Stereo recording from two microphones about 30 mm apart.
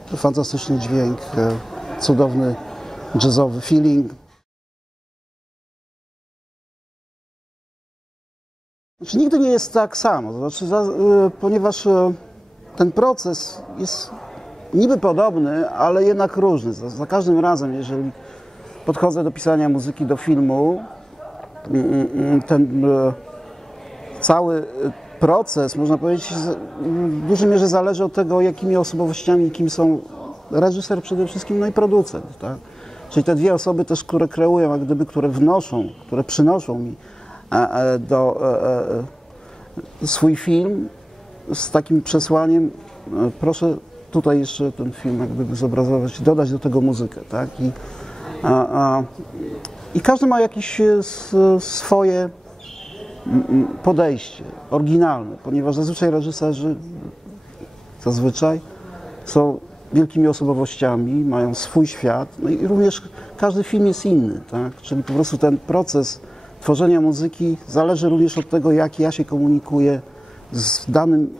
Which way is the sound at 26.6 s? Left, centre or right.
Centre.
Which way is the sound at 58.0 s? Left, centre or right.
Left.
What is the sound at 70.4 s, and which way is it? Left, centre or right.
Speech, left.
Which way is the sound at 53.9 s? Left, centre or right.
Left.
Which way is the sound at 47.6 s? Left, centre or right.
Centre.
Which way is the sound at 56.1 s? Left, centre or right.
Centre.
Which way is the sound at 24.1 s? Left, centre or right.
Left.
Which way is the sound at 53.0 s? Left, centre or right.
Centre.